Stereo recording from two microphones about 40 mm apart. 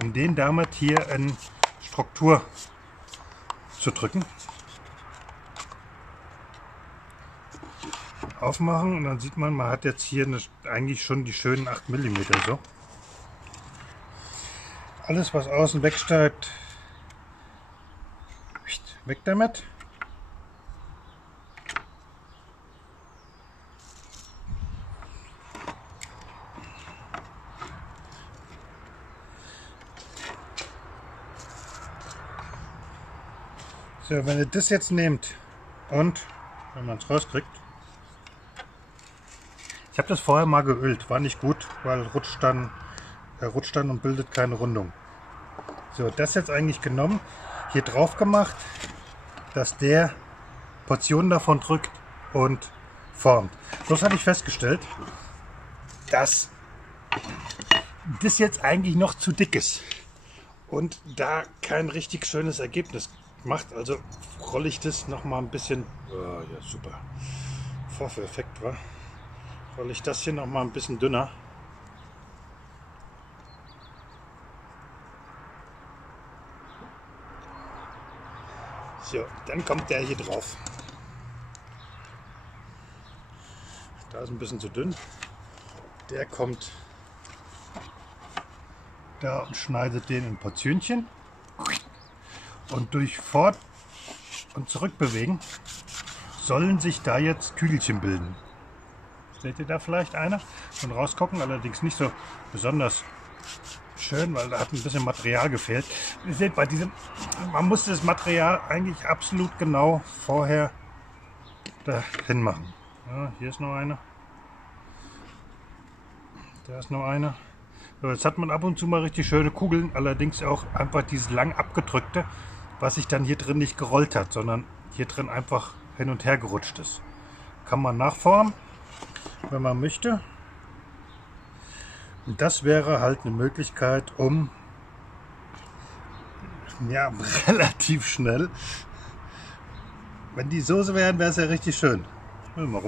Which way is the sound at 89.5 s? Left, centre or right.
Right.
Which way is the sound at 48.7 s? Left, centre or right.
Centre.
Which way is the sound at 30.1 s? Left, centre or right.
Centre.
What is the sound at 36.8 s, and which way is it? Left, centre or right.
Speech, right.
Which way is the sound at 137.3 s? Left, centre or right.
Right.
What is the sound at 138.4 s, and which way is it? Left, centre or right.
A man's voice, right.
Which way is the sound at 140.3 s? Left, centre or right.
Right.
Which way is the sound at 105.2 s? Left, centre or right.
Right.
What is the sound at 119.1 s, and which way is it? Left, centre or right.
Speech, right.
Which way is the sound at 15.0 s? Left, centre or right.
Right.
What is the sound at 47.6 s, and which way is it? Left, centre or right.
Speech, right.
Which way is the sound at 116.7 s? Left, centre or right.
Right.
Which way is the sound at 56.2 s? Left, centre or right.
Right.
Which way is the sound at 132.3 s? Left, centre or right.
Right.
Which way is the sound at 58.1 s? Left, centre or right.
Right.